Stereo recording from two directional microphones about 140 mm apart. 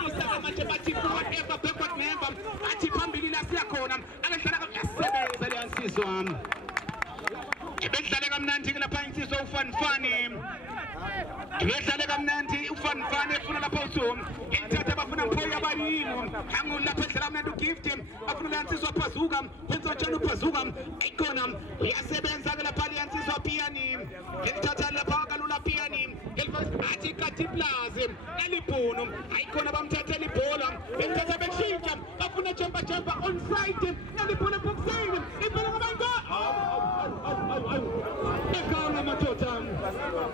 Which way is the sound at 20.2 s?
20° left (ahead or behind).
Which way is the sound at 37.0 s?
35° left (ahead or behind).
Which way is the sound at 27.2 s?
35° left (ahead or behind).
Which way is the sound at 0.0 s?
45° left (ahead or behind).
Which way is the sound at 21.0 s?
45° left (ahead or behind).